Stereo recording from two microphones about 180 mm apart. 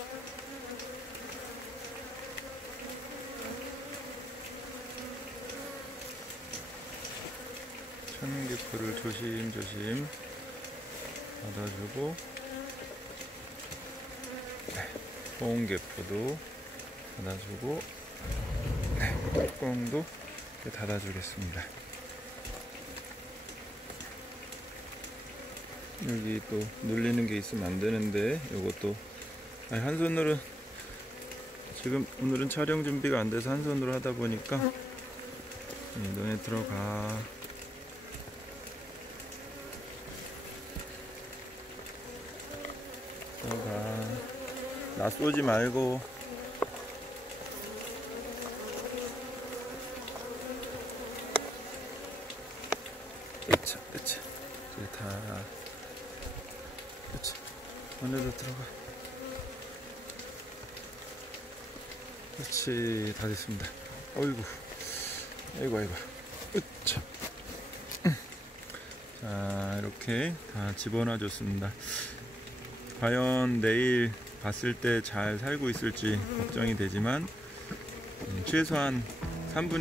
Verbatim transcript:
천기포를 조심조심 받아주고, 네, 홍게포도 닫아주고, 네, 뚜껑도 닫아주겠습니다. 여기 또 눌리는 게 있으면 안 되는데, 이것도 한 손으로, 지금 오늘은 촬영 준비가 안 돼서 한 손으로 하다 보니까, 네, 너네 들어가. 들어가. 나 쏘지 말고. 으차, 으차. 이제 다. 으차. 너네도 들어가. 그렇지. 다 됐습니다. 어이구. 아이고, 아이고. 으차. 자, 이렇게 다 집어넣어 줬습니다. 과연 내일 봤을 때 잘 살고 있을지 걱정이 되지만, 음, 최소한 삼 분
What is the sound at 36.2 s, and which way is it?
Speech, 10° left (ahead or behind).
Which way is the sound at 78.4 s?
10° left (ahead or behind).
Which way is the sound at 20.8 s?
10° left (ahead or behind).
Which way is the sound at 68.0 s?
15° left (ahead or behind).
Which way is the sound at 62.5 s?
15° left (ahead or behind).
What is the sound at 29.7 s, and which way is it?
Speech, 5° left (ahead or behind).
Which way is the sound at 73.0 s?
5° left (ahead or behind).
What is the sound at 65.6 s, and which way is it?
Speech, 10° left (ahead or behind).